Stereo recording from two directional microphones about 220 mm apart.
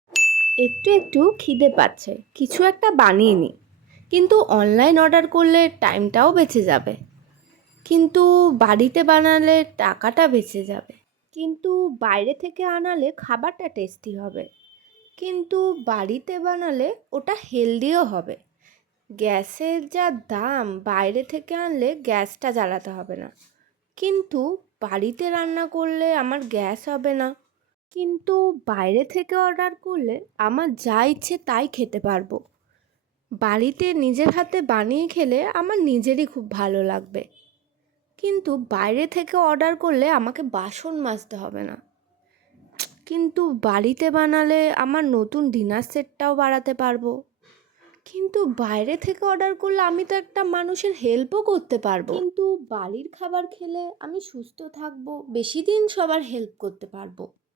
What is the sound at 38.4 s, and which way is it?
A woman's voice, 45° right (ahead or behind).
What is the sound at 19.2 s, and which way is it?
A woman's voice, 35° right (ahead or behind).